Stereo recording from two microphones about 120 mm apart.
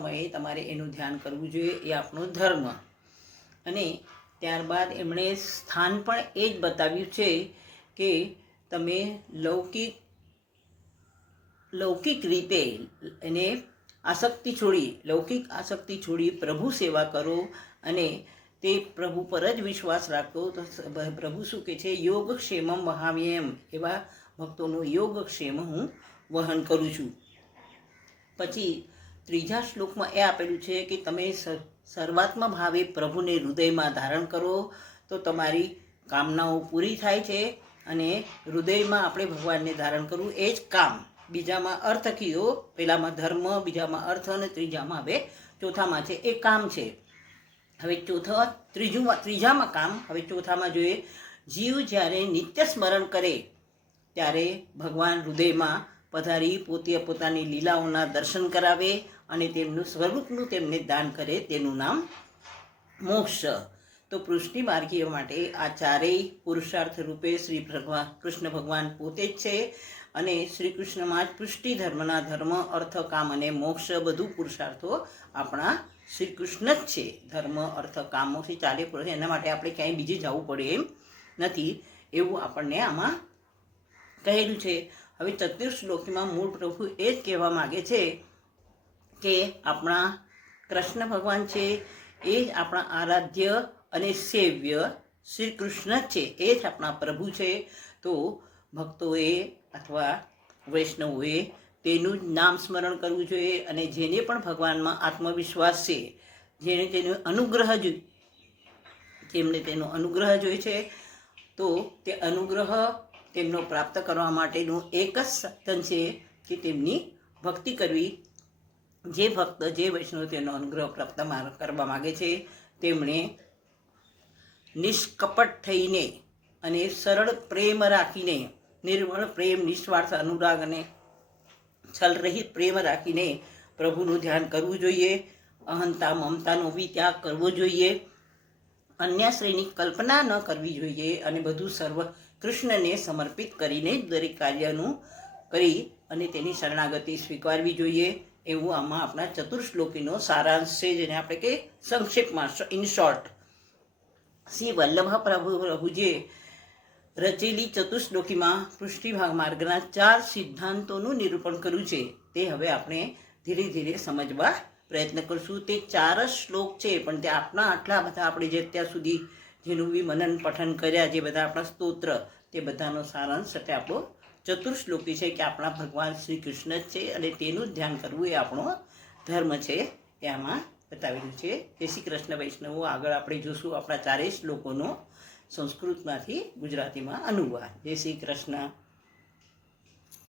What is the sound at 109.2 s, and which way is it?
Speech, 20° right (ahead or behind).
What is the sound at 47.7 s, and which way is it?
Speech, 15° right (ahead or behind).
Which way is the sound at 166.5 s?
20° right (ahead or behind).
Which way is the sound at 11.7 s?
20° right (ahead or behind).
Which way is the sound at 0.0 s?
20° right (ahead or behind).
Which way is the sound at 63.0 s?
20° right (ahead or behind).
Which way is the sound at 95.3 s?
15° right (ahead or behind).